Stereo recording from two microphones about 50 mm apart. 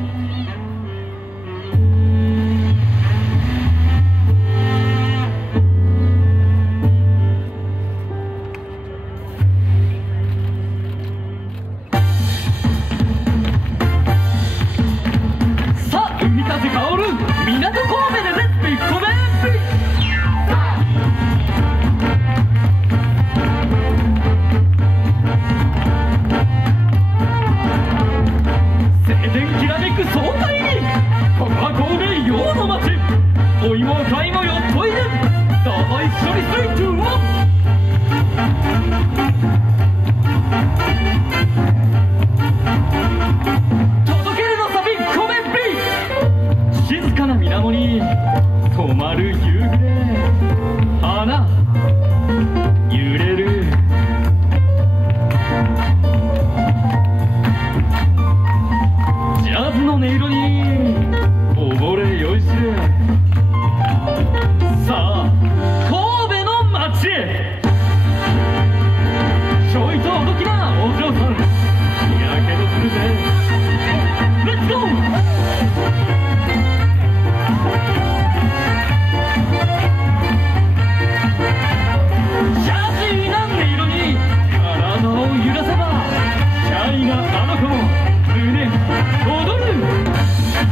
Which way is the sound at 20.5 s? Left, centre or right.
Centre.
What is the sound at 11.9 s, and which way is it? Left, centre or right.
Music, right.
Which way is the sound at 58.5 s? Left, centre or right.
Right.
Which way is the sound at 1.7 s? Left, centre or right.
Right.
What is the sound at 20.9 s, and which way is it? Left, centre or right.
Music, right.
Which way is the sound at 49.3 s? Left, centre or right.
Right.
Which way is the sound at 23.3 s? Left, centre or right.
Right.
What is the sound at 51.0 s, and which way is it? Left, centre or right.
Music, right.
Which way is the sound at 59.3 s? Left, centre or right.
Right.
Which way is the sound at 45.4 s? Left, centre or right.
Right.